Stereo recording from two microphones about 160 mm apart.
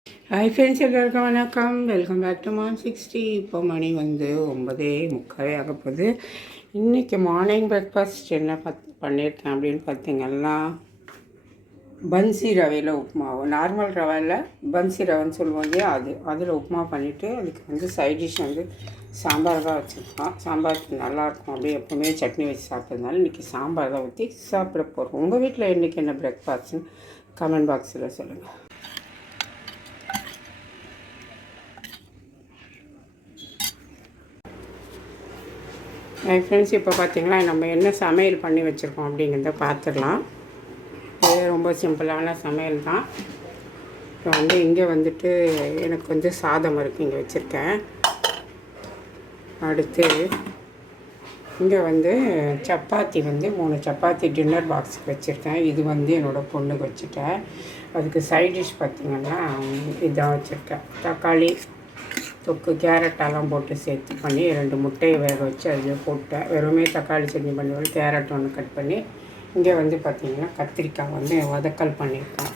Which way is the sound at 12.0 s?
20° left (ahead or behind).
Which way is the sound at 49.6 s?
5° left (ahead or behind).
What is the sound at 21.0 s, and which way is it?
Speech, 35° left (ahead or behind).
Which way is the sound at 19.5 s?
15° left (ahead or behind).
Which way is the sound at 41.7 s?
5° left (ahead or behind).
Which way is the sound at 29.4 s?
40° left (ahead or behind).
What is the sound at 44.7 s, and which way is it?
Speech, 5° left (ahead or behind).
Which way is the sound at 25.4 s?
5° right (ahead or behind).